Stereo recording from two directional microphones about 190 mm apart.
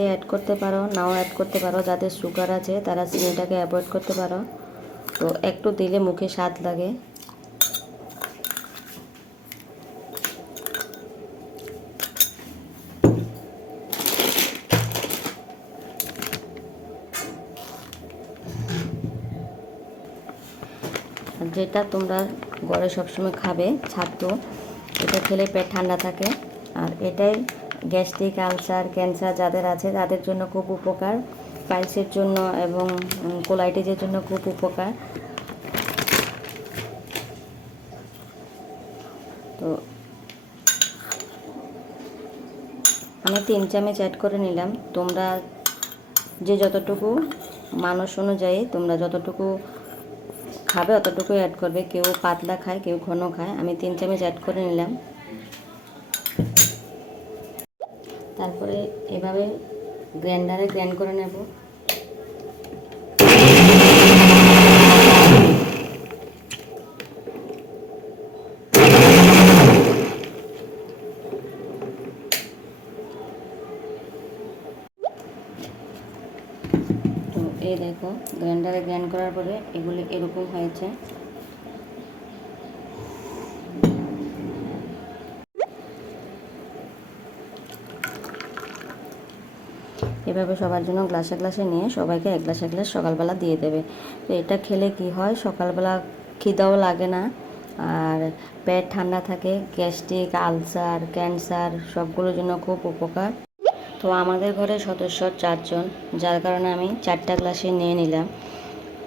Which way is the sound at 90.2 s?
10° left (ahead or behind).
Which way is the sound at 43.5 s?
Centre (ahead or behind).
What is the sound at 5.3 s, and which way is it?
Speech, centre (ahead or behind).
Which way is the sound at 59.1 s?
15° left (ahead or behind).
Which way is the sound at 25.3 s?
Centre (ahead or behind).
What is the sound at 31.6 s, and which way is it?
Speech, 5° left (ahead or behind).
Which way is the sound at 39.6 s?
Centre (ahead or behind).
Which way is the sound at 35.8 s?
60° left (ahead or behind).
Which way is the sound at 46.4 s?
5° left (ahead or behind).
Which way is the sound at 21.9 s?
5° left (ahead or behind).